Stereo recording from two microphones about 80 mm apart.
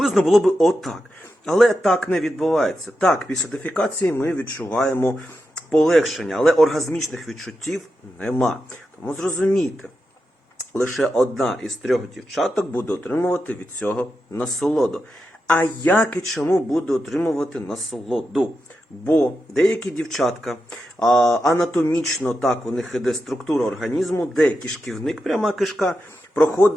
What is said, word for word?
Приблизно було б отак. Але так не відбувається. Так, після дефікації ми відчуваємо полегшення, але оргазмічних відчуттів нема. Тому зрозумійте, лише одна із трьох дівчаток буде отримувати від цього насолоду. А як і чому буде отримувати насолоду? Бо деякі дівчатка, а, анатомічно так у них іде структура організму, де кишківник, пряма кишка, проходить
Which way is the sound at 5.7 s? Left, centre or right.
Centre.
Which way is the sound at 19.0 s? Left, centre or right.
Centre.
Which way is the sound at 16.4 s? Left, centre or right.
Left.